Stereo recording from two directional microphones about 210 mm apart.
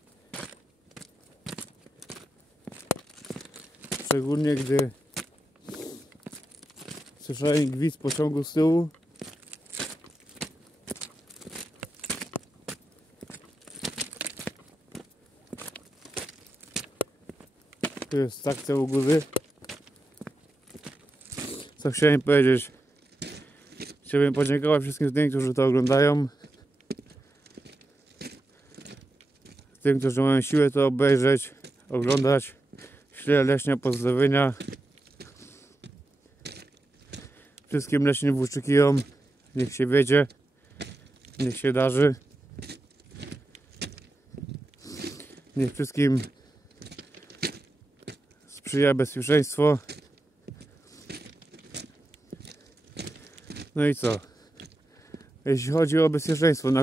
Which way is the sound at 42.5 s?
50° right (ahead or behind).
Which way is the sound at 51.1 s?
50° right (ahead or behind).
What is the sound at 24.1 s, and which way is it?
Speech, 10° left (ahead or behind).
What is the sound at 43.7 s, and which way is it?
Walk, 50° right (ahead or behind).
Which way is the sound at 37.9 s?
10° left (ahead or behind).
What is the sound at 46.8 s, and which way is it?
Biting, 50° right (ahead or behind).